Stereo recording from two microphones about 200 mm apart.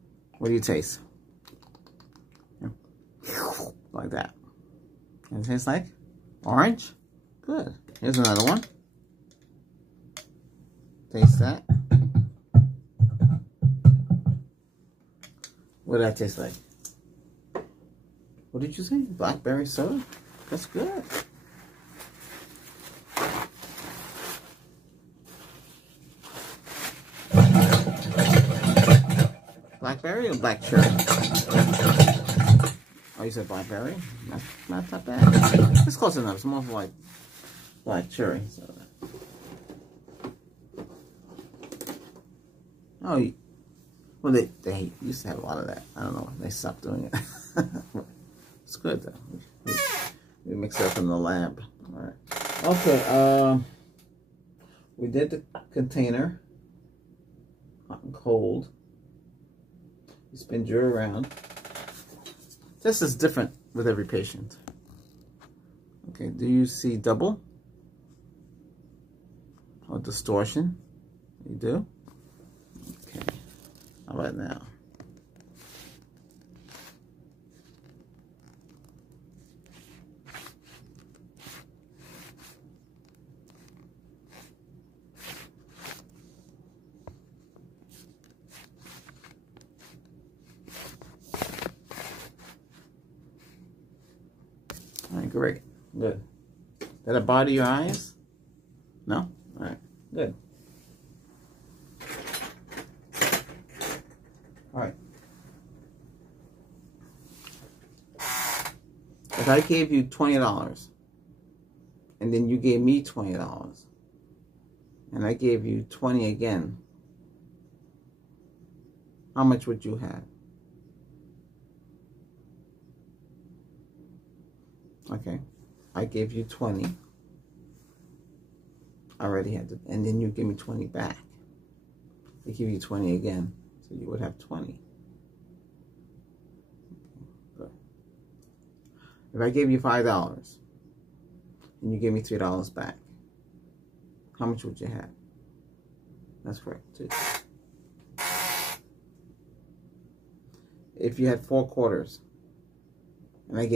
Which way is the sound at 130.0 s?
15° left (ahead or behind).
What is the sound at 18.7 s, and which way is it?
Speech, 10° right (ahead or behind).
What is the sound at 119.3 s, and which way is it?
Speech, 15° left (ahead or behind).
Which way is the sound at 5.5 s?
15° left (ahead or behind).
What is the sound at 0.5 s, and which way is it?
Speech, 15° left (ahead or behind).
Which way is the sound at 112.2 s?
15° left (ahead or behind).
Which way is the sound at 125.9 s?
15° left (ahead or behind).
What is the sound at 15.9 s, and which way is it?
Speech, 10° left (ahead or behind).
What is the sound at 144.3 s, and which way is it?
Speech, 15° left (ahead or behind).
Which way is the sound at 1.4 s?
15° left (ahead or behind).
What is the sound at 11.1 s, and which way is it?
Speech, 15° left (ahead or behind).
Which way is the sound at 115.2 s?
15° left (ahead or behind).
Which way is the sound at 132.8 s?
10° left (ahead or behind).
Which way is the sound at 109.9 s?
15° left (ahead or behind).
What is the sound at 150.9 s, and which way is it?
Speech, 15° left (ahead or behind).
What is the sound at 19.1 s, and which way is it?
Speech, 15° left (ahead or behind).